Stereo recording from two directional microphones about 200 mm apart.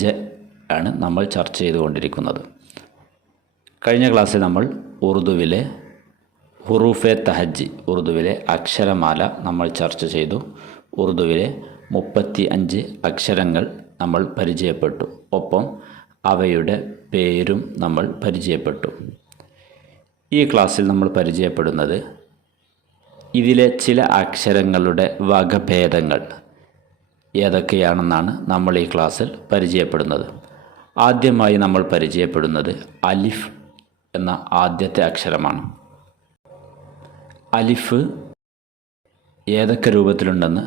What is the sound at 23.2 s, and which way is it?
A man's voice, 45° right (ahead or behind).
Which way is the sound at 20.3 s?
45° right (ahead or behind).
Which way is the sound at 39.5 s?
45° right (ahead or behind).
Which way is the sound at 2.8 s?
40° right (ahead or behind).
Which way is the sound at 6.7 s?
40° right (ahead or behind).